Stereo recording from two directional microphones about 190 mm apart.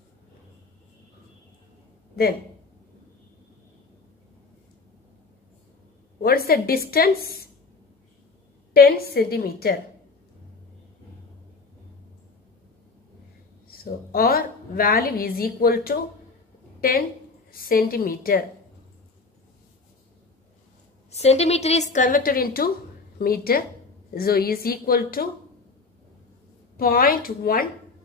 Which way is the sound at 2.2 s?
55° left (ahead or behind).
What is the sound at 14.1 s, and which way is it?
Speech, 50° left (ahead or behind).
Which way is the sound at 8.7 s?
55° left (ahead or behind).